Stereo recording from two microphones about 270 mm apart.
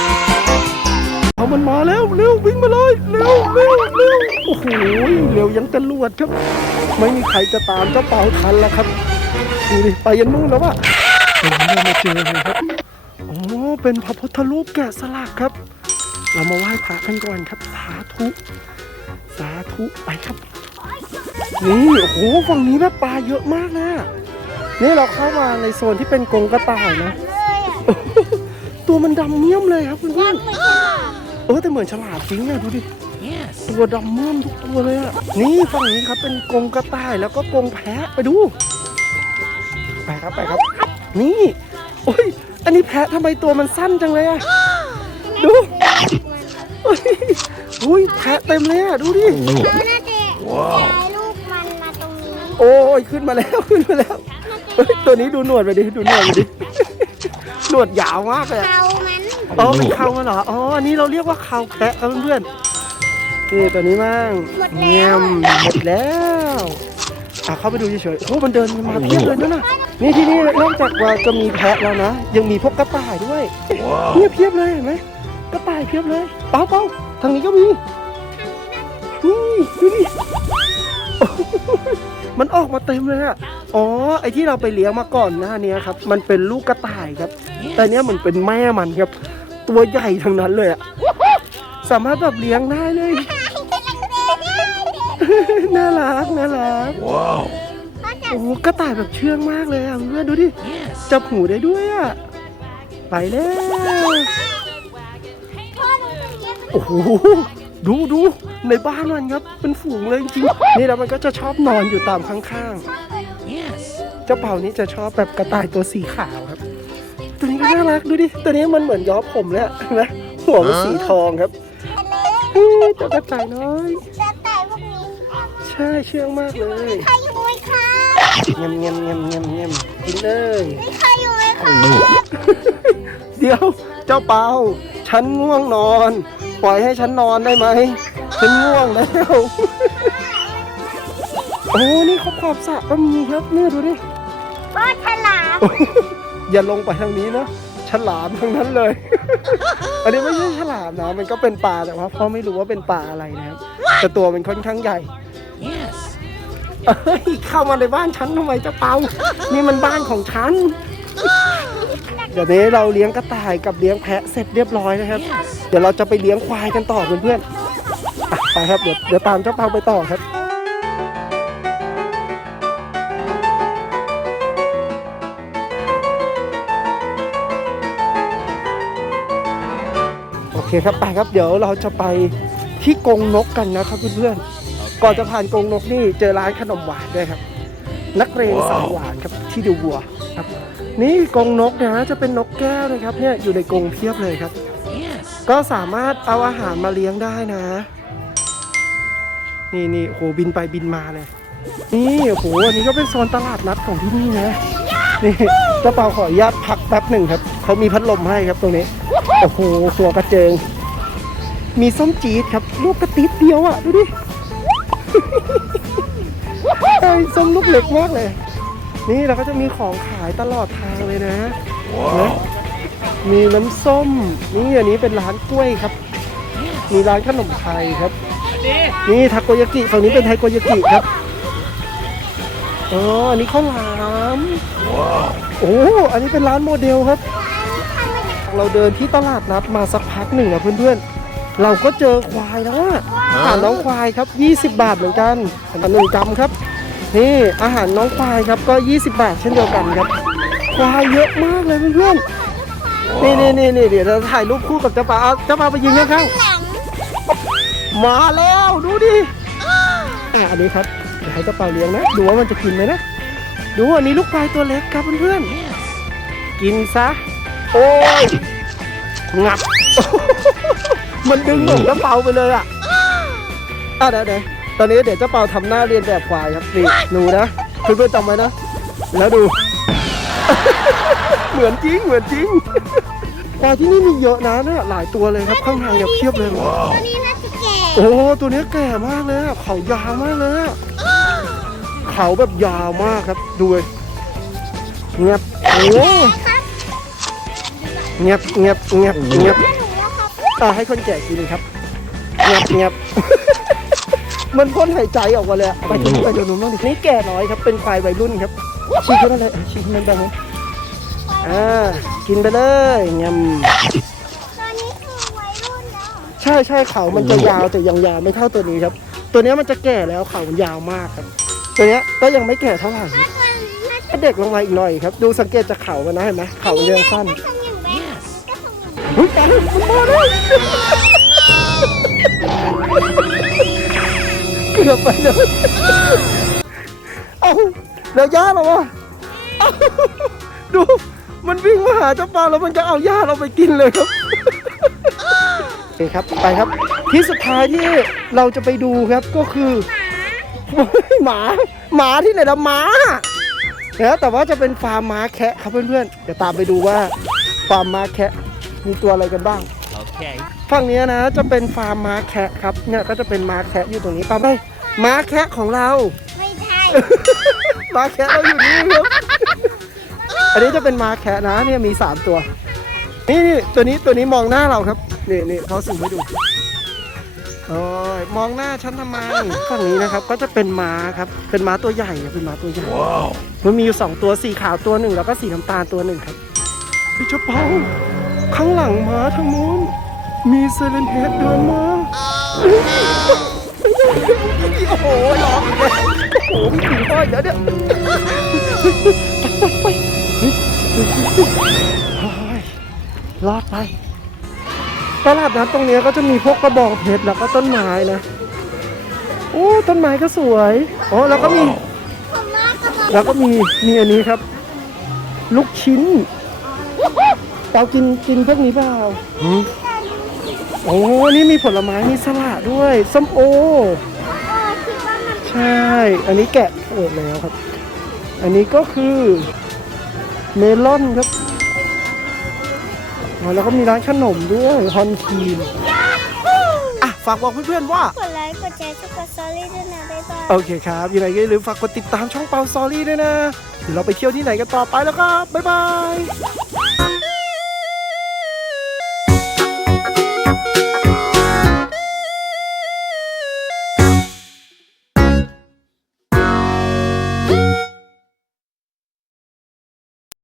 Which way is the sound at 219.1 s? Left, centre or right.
Centre.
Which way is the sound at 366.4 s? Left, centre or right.
Right.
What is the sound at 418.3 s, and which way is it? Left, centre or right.
A woman's voice, centre.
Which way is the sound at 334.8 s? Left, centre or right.
Centre.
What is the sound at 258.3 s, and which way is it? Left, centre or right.
Speech, centre.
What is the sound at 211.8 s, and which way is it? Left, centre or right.
Speech, centre.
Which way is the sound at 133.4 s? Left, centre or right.
Centre.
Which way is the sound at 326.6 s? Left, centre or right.
Right.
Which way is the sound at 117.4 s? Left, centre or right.
Centre.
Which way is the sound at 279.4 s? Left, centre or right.
Centre.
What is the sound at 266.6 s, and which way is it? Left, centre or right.
Speech, centre.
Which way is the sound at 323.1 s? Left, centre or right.
Left.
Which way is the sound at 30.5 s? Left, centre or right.
Centre.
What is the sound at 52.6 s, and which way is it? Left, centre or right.
Speech, centre.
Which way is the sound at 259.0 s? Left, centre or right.
Centre.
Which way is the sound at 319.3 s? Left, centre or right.
Centre.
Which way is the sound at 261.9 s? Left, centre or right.
Centre.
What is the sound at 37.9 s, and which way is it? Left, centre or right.
Chime, centre.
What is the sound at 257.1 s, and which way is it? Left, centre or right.
Music, centre.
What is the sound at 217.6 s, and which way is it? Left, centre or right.
Speech, centre.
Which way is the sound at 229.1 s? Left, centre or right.
Centre.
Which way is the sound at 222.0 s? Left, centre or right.
Centre.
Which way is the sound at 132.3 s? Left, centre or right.
Centre.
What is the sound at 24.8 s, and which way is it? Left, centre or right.
Speech, centre.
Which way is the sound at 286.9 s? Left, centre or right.
Left.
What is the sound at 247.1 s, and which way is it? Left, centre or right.
Speech, centre.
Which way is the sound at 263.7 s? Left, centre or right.
Centre.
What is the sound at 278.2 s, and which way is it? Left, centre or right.
Speech, centre.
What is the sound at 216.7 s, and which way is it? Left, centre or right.
Speech, centre.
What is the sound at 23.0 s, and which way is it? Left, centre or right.
Speech, centre.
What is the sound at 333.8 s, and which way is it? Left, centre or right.
Mechanisms, centre.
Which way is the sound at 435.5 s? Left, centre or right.
Centre.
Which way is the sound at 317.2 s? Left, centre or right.
Centre.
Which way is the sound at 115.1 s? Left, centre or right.
Centre.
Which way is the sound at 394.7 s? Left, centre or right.
Centre.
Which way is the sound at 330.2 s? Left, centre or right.
Centre.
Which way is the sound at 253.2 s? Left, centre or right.
Centre.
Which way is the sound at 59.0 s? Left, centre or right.
Right.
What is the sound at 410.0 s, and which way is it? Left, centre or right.
Speech, centre.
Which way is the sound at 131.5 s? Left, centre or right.
Right.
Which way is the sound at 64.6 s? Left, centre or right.
Right.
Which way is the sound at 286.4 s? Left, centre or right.
Centre.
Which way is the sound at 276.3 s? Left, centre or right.
Centre.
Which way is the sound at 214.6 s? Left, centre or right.
Centre.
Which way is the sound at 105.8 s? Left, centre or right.
Left.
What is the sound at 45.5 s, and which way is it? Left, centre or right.
Dog, centre.